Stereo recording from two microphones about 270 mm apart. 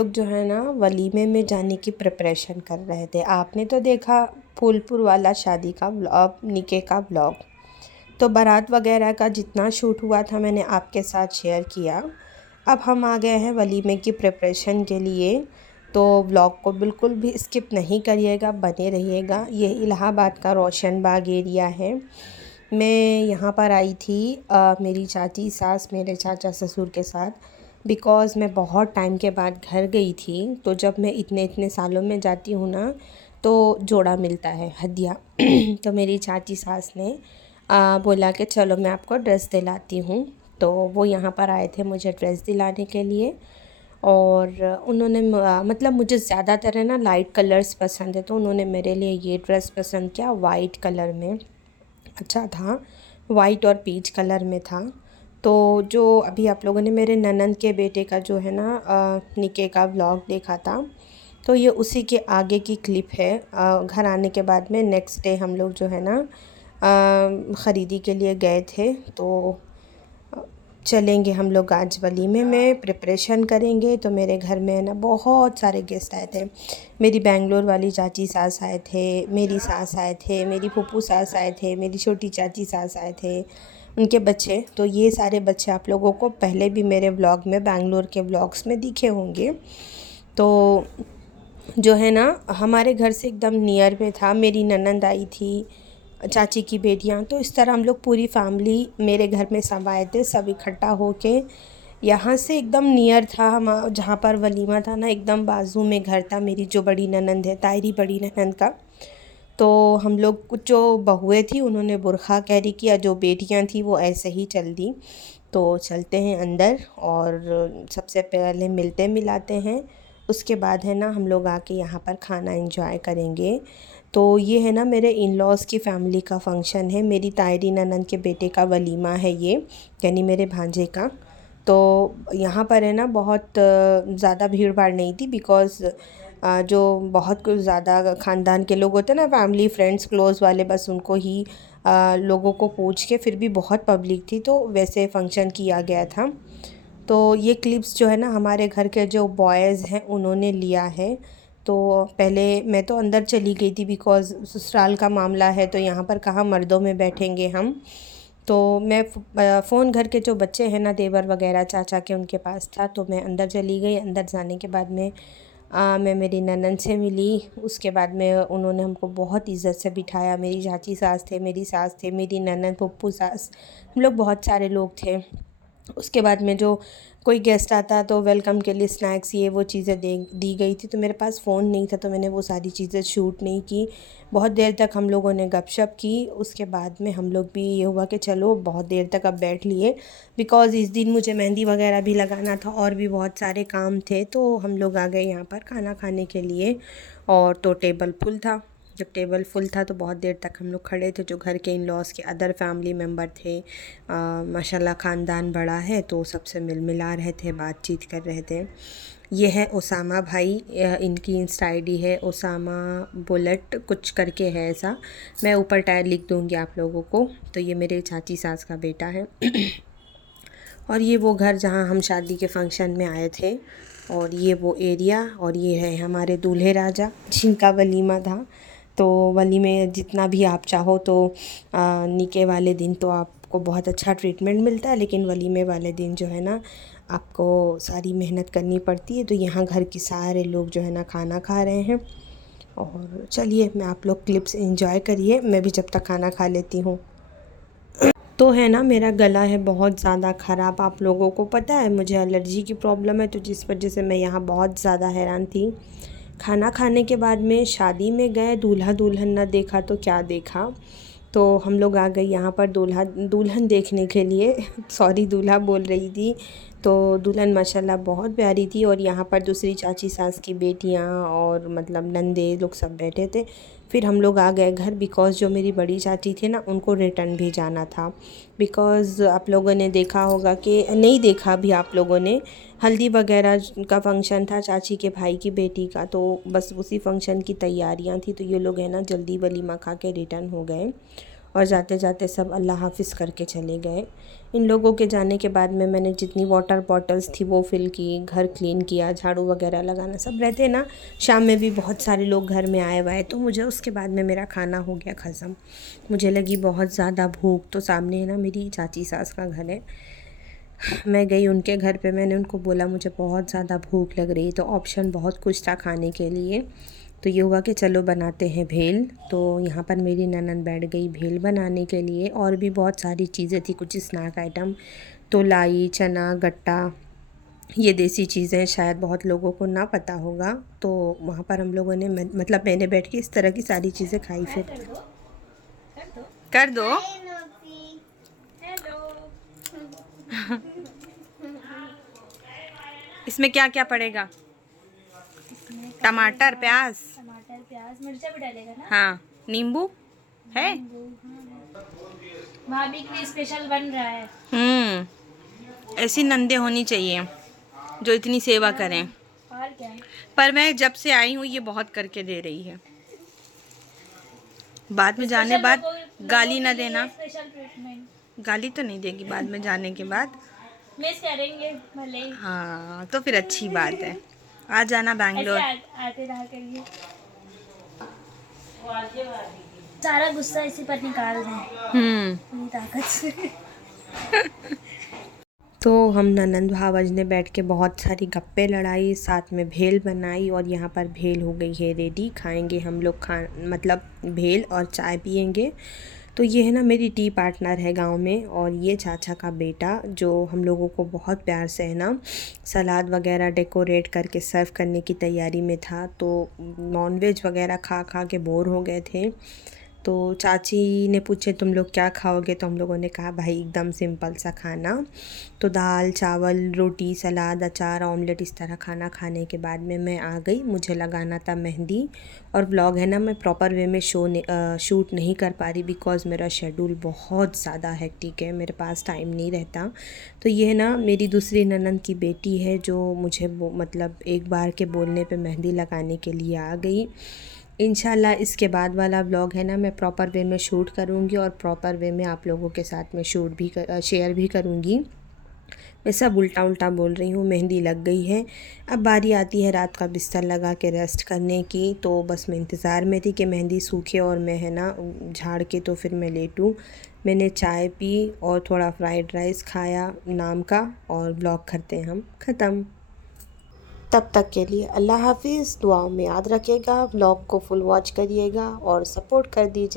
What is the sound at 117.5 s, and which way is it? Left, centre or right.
A woman's voice, left.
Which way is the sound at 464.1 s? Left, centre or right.
Left.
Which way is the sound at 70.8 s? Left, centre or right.
Left.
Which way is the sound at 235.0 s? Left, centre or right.
Left.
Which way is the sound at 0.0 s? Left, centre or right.
Left.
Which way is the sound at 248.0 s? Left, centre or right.
Left.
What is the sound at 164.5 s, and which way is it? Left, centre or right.
A woman's voice, left.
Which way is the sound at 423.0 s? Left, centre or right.
Left.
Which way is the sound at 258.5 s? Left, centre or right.
Left.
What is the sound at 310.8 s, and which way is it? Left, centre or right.
A woman's voice, left.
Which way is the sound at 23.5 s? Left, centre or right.
Left.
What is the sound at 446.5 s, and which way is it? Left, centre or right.
A woman's voice, left.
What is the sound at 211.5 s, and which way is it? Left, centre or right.
Speech, left.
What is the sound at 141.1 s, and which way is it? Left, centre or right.
Speech, left.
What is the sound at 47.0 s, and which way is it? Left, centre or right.
Speech, left.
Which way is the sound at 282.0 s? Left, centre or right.
Left.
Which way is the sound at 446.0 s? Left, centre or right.
Left.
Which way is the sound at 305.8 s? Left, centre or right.
Left.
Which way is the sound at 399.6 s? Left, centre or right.
Left.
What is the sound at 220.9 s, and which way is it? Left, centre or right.
Speech, left.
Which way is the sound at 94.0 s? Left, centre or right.
Left.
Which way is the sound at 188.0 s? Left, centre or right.
Left.